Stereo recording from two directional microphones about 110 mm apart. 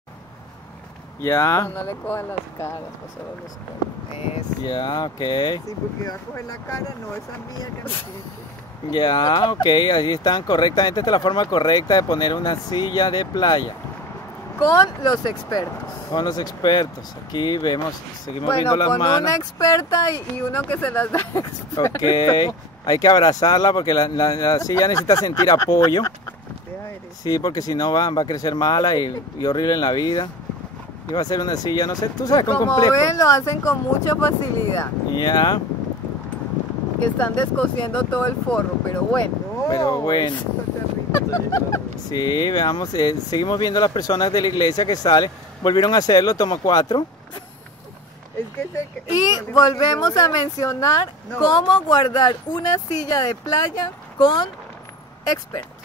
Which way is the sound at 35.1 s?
40° left (ahead or behind).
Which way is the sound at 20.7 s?
15° left (ahead or behind).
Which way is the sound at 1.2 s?
25° left (ahead or behind).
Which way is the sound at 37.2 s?
15° left (ahead or behind).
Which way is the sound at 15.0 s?
40° left (ahead or behind).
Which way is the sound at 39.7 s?
35° left (ahead or behind).